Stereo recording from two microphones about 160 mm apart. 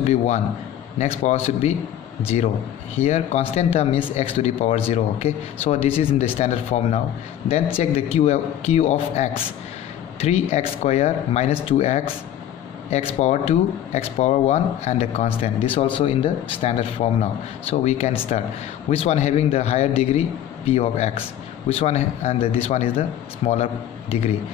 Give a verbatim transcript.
be one, next power should be zero. Here constant term is x to the power zero. Okay, so this is in the standard form now. Then check the q, q of x. three x square minus two x, x power two, x power one, and the constant. This also in the standard form now. So we can start. Which one having the higher degree? P of x. Which one? And this one is the smaller degree.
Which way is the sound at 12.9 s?
45° left (ahead or behind).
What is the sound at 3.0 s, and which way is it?
A man's voice, 40° left (ahead or behind).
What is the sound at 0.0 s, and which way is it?
A man's voice, 45° left (ahead or behind).